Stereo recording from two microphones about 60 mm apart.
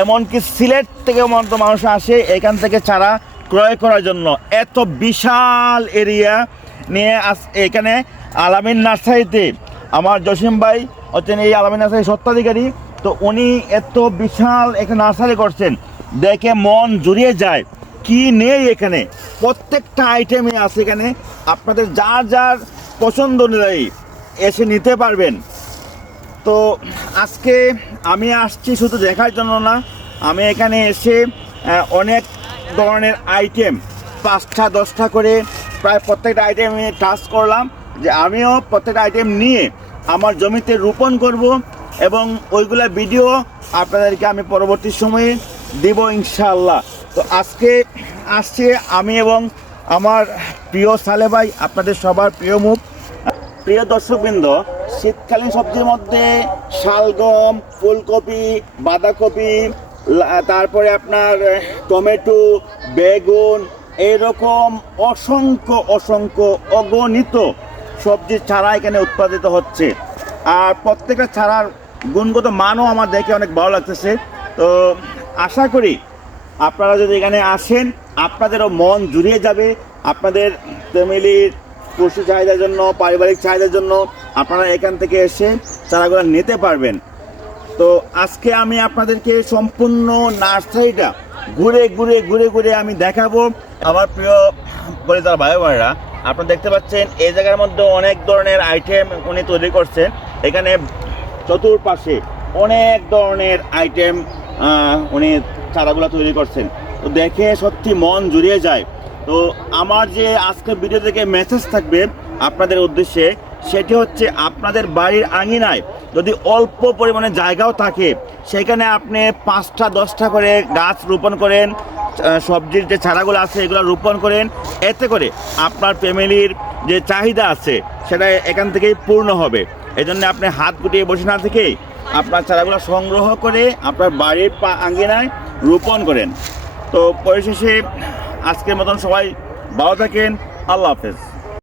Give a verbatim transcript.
এমনকি সিলেট থেকে মতো মানুষ আসে এখান থেকে চারা ক্রয় করার জন্য। এত বিশাল এরিয়া নিয়ে আস এখানে আলামিন নার্সারিতে আমার জসিম ভাই হচ্ছেন এই আলামিন নার্সারির স্বত্বাধিকারী। তো উনি এত বিশাল একটা নার্সারি করছেন, দেখে মন জুড়িয়ে যায়। কি নেই এখানে, প্রত্যেকটা আইটেমই আছে এখানে। আপনাদের যার যার পছন্দ অনুযায়ী এসে নিতে পারবেন। তো আজকে আমি আসছি শুধু দেখার জন্য না, আমি এখানে এসে অনেক ধরনের আইটেম পাঁচটা দশটা করে প্রায় প্রত্যেকটা আইটেম আমি টাচ করলাম, যে আমিও প্রত্যেকটা আইটেম নিয়ে আমার জমিতে রোপণ করব এবং ওইগুলা ভিডিও আপনাদেরকে আমি পরবর্তী সময়ে দেব ইনশাআল্লাহ। তো আজকে আসছে আমি এবং আমার প্রিয় সালে ভাই, আপনাদের সবার প্রিয় মুখ। প্রিয় দর্শকবৃন্দ, শীতকালীন সবজির মধ্যে শালগম, ফুলকপি, বাঁধাকপি, তারপরে আপনার টমেটো, বেগুন, এরকম অসংখ্য অসংখ্য অগণিত সবজির চারা এখানে উৎপাদিত হচ্ছে। আর প্রত্যেকটা চারার গুণগত মানও আমার দেখে অনেক ভালো লাগতেছে। তো আশা করি আপনারা যদি এখানে আসেন আপনাদেরও মন জুড়িয়ে যাবে। আপনাদের ফ্যামিলির পশু চাহিদার জন্য, পারিবারিক চাহিদার জন্য আপনারা এখান থেকে এসে চারাগুলো নিতে পারবেন। তো আজকে আমি আপনাদেরকে সম্পূর্ণ নার্সারিটা ঘুরে ঘুরে ঘুরে ঘুরে আমি দেখাবো। আমার প্রিয় পরিবার ভাই বোনেরা, আপনারা দেখতে পাচ্ছেন এই জায়গার মধ্যে অনেক ধরনের আইটেম উনি তৈরি করছেন। এখানে চতুর্পাশে অনেক ধরনের আইটেম উনি চারাগুলো তৈরি করছেন। তো দেখে সত্যি মন জুড়িয়ে যায়। তো আমার যে আজকের ভিডিও থেকে মেসেজ থাকবে আপনাদের উদ্দেশ্যে, সেটি হচ্ছে আপনাদের বাড়ির আঙিনায় যদি অল্প পরিমাণে জায়গাও থাকে, সেখানে আপনি পাঁচটা দশটা করে গাছ রোপণ করেন, সবজির যে চারাগুলো আছে এগুলো রোপণ করেন। এতে করে আপনার ফ্যামিলির যে চাহিদা আছে সেটা এখান থেকেই পূর্ণ হবে। এই জন্য আপনি হাত গুটিয়ে বসে না থেকেই আপনার চারাগুলো সংগ্রহ করে আপনার বাড়ির আঙিনায় রোপণ করেন। তো পরিশেষে আজকের মতন সবাই ভালো থাকেন। আল্লাহ হাফেজ।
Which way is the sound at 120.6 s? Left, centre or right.
Left.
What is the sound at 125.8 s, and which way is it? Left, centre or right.
Speech, left.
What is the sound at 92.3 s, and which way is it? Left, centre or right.
A man's voice, left.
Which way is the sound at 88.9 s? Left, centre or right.
Left.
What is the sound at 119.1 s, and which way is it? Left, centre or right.
Speech, left.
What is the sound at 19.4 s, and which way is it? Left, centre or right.
Speech, left.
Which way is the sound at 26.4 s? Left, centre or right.
Left.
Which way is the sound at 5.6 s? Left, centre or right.
Left.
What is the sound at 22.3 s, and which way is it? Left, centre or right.
Speech, left.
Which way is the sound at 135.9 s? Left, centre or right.
Left.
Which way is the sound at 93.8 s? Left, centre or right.
Left.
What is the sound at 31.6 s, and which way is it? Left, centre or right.
Speech, left.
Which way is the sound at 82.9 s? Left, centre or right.
Left.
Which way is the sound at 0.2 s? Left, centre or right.
Left.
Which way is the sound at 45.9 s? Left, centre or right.
Left.